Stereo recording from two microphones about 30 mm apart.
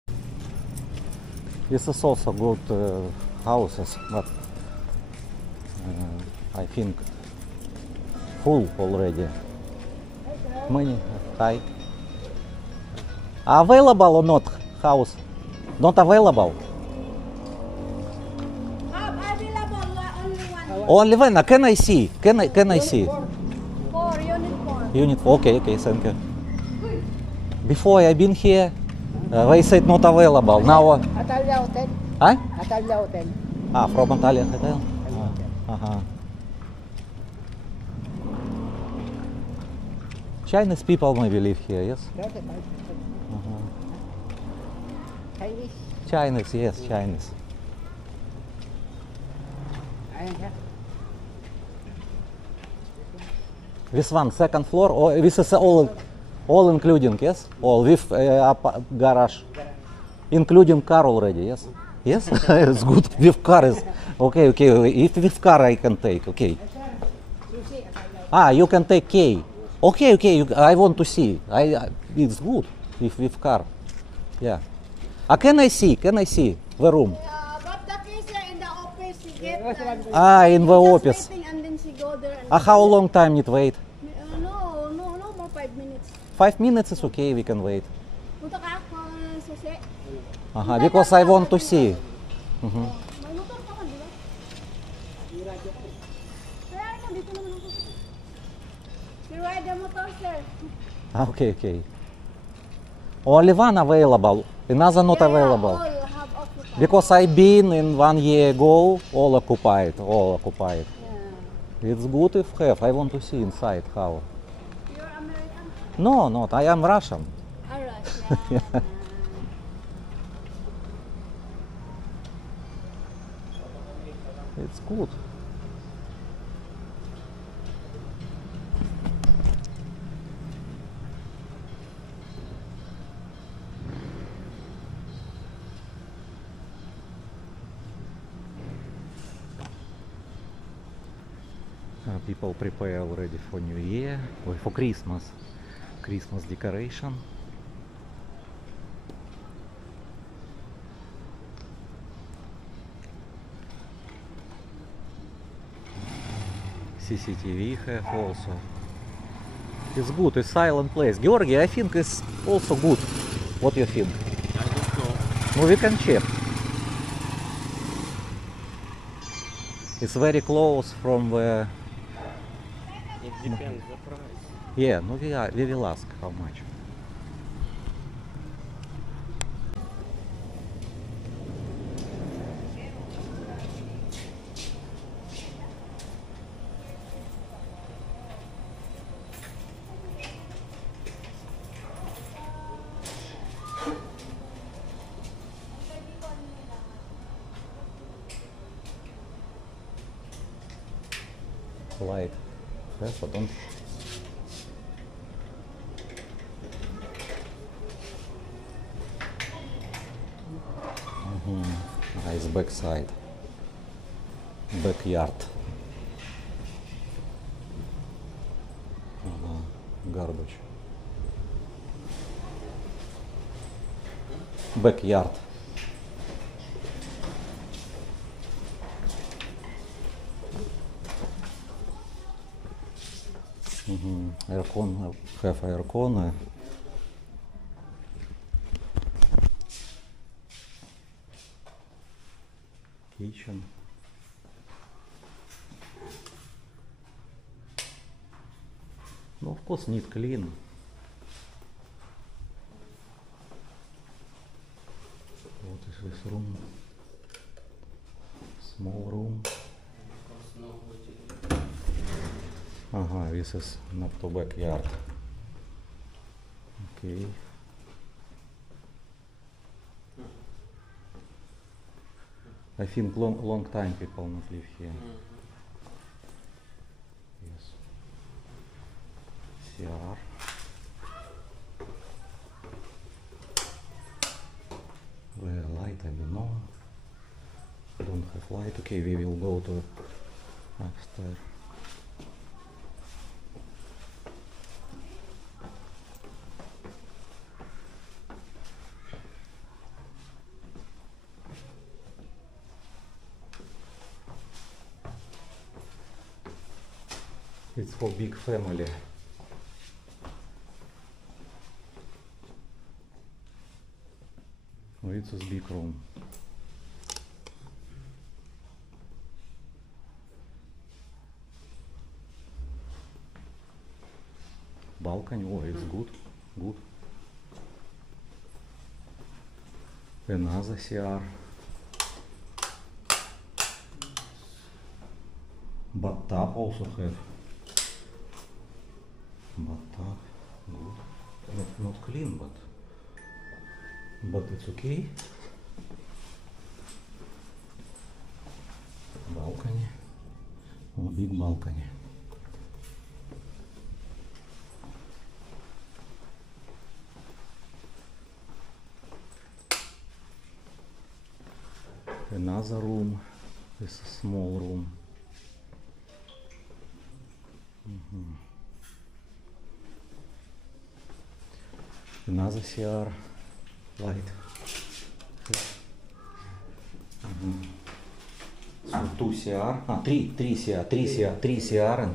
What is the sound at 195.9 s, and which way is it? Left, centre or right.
Vehicle, centre.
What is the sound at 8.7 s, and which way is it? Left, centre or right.
Speech, centre.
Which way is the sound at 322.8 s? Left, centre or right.
Centre.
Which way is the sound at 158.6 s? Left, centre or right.
Left.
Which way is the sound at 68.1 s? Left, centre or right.
Centre.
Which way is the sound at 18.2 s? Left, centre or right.
Centre.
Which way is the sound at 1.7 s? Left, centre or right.
Centre.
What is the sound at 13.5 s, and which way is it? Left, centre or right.
Speech, centre.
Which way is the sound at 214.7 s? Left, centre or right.
Centre.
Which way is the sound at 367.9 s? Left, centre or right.
Centre.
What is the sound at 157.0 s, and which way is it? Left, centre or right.
Speech, centre.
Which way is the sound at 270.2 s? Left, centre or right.
Centre.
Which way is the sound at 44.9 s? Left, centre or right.
Centre.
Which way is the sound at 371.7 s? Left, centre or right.
Centre.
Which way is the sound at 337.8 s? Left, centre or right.
Centre.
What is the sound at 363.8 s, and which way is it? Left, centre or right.
Speech, centre.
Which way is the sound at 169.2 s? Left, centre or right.
Centre.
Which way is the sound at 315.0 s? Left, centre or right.
Centre.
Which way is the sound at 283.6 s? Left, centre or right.
Centre.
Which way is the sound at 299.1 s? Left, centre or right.
Centre.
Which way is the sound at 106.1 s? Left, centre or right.
Centre.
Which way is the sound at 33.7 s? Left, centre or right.
Centre.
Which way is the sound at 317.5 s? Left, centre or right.
Centre.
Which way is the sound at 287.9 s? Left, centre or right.
Centre.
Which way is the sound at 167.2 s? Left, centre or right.
Centre.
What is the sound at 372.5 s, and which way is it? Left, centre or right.
Speech, centre.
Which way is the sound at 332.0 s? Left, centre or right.
Centre.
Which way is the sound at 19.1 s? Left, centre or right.
Centre.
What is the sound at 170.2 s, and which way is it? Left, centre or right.
Speech, centre.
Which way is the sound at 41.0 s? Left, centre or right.
Centre.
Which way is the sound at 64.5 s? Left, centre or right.
Centre.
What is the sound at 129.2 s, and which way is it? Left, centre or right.
Music, centre.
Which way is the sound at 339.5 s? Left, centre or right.
Centre.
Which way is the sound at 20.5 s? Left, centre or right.
Centre.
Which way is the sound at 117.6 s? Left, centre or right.
Centre.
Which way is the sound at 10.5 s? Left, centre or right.
Right.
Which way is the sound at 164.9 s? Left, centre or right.
Centre.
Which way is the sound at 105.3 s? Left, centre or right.
Right.